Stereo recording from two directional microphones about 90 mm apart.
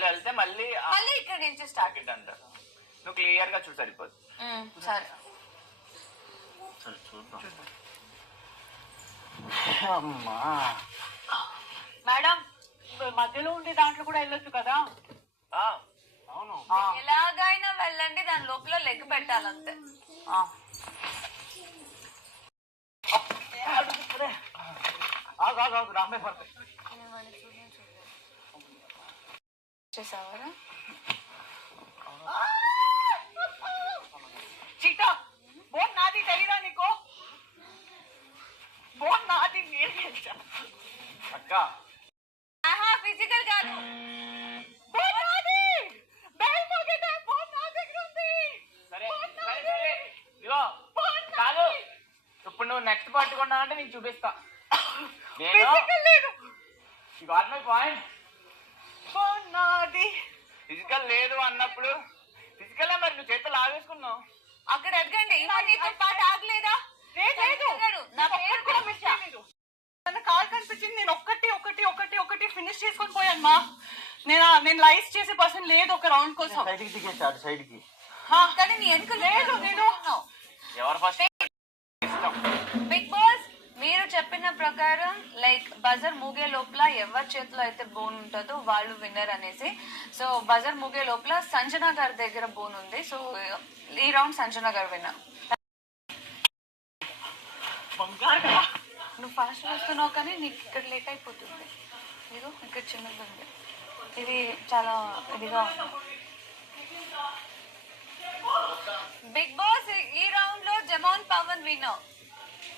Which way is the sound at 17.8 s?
15° left (ahead or behind).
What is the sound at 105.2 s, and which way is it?
A woman's voice, 20° left (ahead or behind).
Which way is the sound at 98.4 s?
20° left (ahead or behind).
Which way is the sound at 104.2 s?
20° left (ahead or behind).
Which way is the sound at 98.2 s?
35° left (ahead or behind).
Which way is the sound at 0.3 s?
25° left (ahead or behind).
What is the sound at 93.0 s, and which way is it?
A woman's voice, 5° left (ahead or behind).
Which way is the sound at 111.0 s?
10° left (ahead or behind).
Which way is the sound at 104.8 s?
10° left (ahead or behind).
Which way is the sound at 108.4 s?
30° left (ahead or behind).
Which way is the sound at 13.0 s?
15° left (ahead or behind).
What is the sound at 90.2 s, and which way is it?
Speech, 5° left (ahead or behind).